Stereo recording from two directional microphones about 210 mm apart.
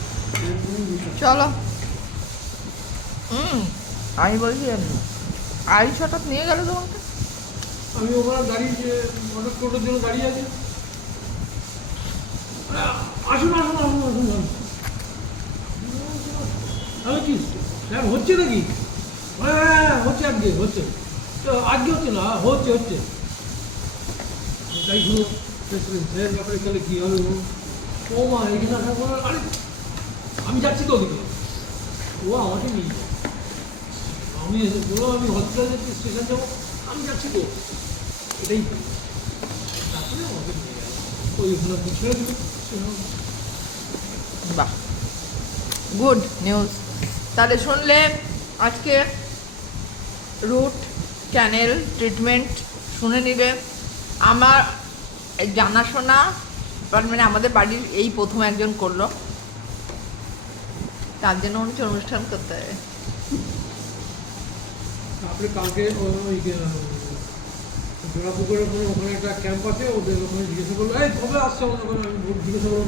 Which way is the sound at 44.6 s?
25° left (ahead or behind).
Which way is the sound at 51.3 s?
25° left (ahead or behind).